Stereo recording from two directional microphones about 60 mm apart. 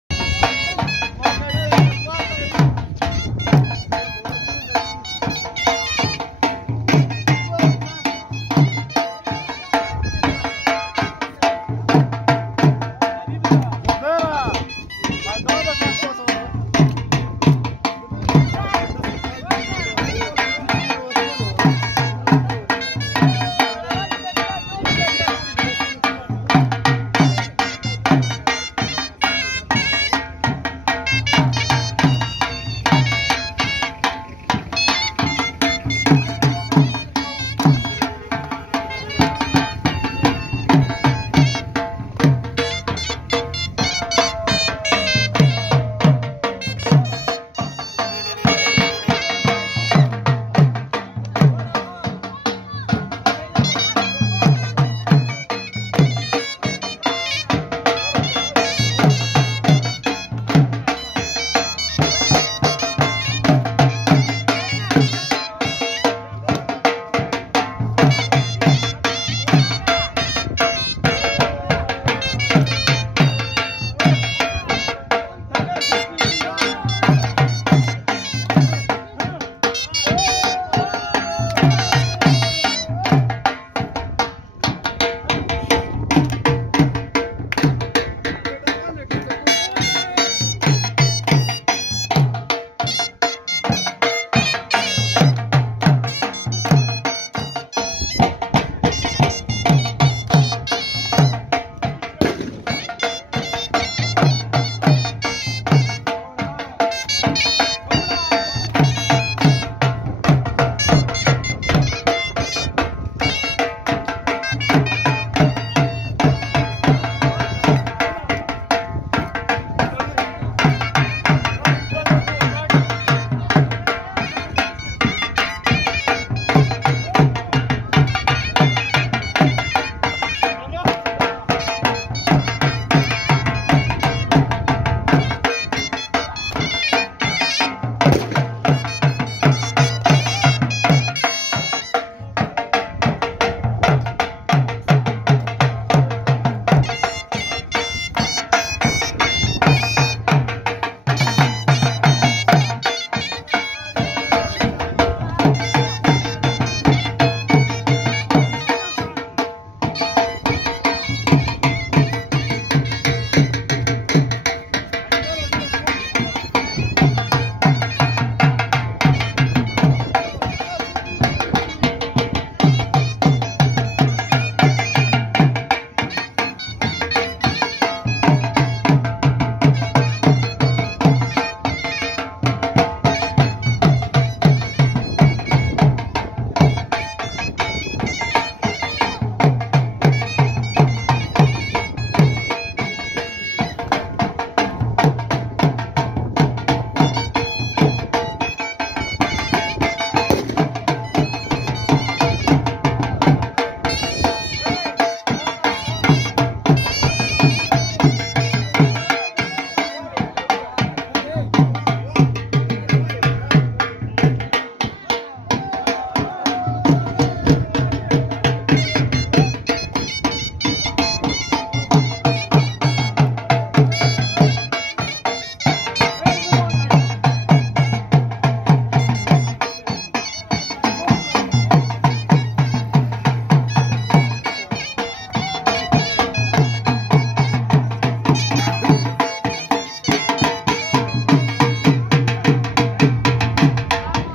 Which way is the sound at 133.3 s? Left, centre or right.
Centre.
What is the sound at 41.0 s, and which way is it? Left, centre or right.
Music, centre.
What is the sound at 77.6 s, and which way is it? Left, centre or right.
Music, centre.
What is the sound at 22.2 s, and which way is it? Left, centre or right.
Music, left.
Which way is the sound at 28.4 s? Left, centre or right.
Centre.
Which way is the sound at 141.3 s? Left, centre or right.
Right.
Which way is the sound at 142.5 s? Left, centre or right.
Right.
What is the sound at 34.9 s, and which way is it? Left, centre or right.
Music, left.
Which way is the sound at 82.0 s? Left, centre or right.
Centre.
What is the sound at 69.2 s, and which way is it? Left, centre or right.
Music, centre.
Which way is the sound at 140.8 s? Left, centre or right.
Centre.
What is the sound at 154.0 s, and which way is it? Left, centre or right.
Music, right.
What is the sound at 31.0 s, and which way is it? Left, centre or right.
Music, centre.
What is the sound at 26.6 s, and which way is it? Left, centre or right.
Music, centre.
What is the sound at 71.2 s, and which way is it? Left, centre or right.
Music, right.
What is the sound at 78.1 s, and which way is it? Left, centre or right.
Music, centre.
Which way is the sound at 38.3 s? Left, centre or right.
Left.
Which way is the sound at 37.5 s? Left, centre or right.
Left.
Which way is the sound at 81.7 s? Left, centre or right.
Centre.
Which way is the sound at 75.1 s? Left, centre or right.
Centre.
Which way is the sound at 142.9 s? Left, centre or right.
Centre.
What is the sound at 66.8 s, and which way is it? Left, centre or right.
Drum, centre.